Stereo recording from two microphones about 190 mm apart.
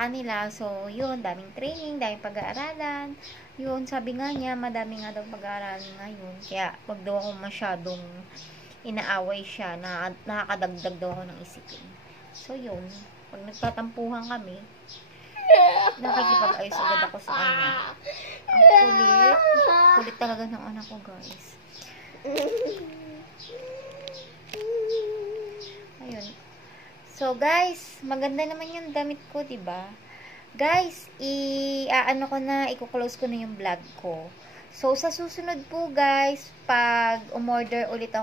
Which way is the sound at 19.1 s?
50° left (ahead or behind).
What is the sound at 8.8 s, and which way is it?
A woman's voice, 5° left (ahead or behind).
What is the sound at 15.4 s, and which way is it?
Speech, 30° left (ahead or behind).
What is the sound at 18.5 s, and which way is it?
Speech, 45° left (ahead or behind).